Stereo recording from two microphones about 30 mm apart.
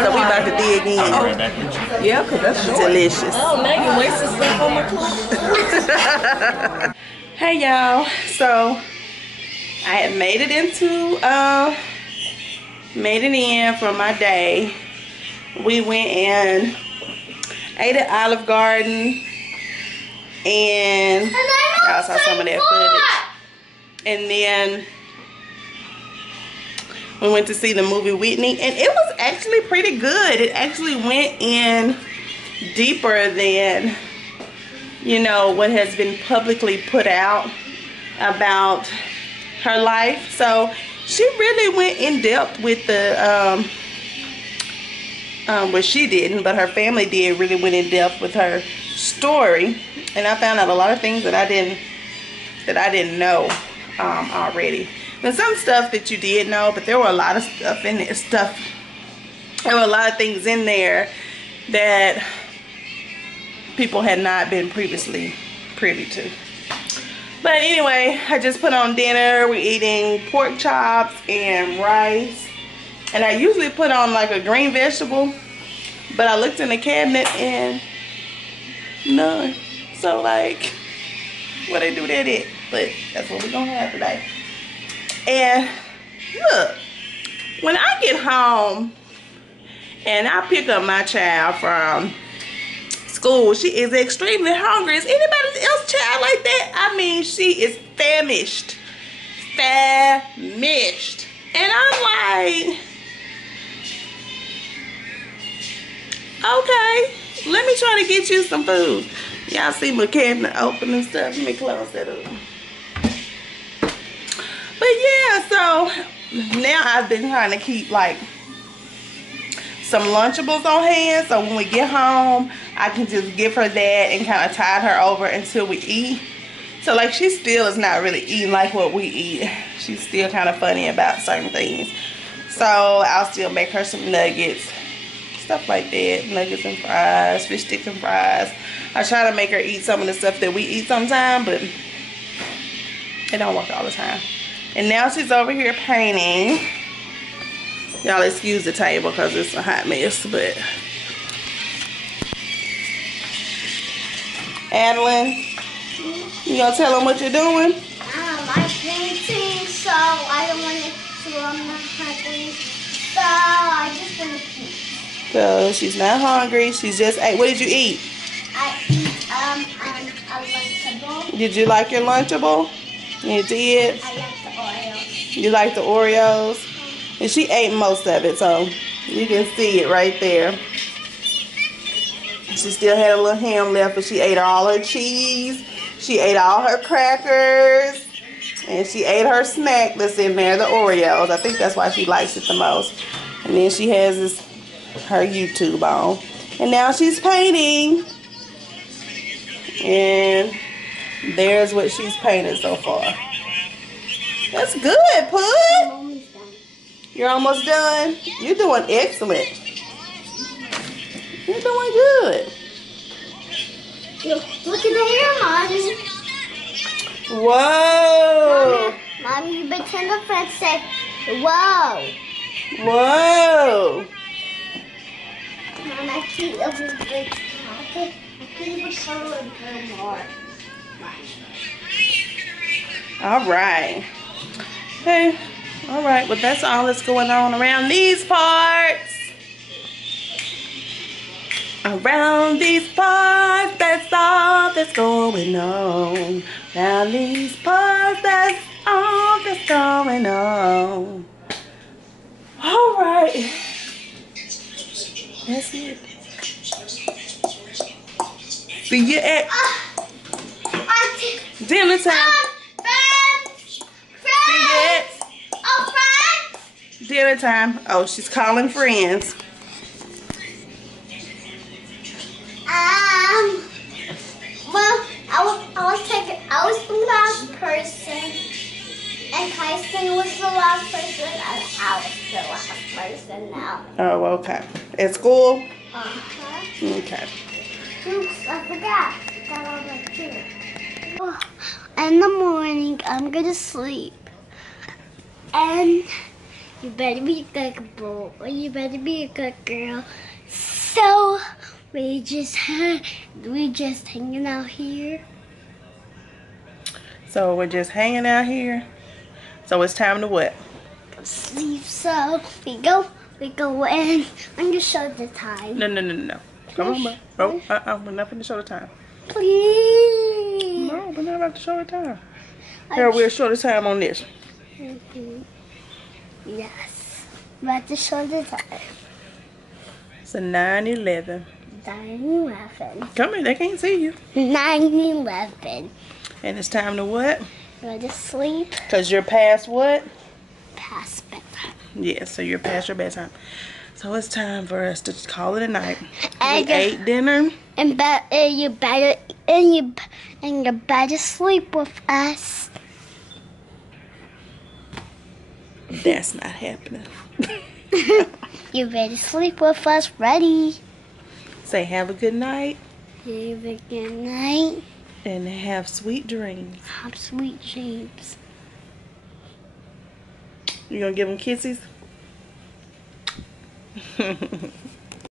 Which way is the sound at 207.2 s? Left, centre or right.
Centre.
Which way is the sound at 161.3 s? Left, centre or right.
Centre.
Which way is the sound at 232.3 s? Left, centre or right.
Left.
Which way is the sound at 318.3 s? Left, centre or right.
Left.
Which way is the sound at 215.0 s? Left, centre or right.
Centre.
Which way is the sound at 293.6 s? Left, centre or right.
Centre.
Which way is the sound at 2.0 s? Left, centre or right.
Left.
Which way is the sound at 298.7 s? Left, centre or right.
Centre.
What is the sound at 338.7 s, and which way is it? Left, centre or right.
Speech, centre.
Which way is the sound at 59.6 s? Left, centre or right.
Centre.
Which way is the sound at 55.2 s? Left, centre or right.
Centre.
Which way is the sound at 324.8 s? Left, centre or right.
Right.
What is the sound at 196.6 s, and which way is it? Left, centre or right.
Speech, centre.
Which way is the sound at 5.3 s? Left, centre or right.
Centre.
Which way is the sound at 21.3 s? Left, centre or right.
Centre.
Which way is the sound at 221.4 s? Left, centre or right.
Left.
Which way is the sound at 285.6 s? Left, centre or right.
Centre.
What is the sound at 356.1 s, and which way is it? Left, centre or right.
Speech, centre.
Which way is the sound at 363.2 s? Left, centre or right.
Right.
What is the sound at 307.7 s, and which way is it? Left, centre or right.
Speech, left.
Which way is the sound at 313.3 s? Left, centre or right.
Right.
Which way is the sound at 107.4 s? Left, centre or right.
Centre.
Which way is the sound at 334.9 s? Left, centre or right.
Right.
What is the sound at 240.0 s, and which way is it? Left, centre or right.
Music, centre.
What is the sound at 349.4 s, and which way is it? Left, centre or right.
Speech, centre.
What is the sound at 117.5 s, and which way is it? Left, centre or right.
A woman's voice, right.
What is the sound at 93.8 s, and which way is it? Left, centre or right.
A woman's voice, centre.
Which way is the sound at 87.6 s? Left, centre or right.
Left.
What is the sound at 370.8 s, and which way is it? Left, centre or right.
Speech, centre.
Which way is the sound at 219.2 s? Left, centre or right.
Left.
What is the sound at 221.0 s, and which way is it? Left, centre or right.
Music, left.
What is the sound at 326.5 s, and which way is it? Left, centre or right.
Speech, right.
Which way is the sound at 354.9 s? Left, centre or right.
Right.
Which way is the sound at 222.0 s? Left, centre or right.
Centre.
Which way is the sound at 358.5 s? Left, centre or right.
Right.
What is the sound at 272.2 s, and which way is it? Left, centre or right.
Babbling, centre.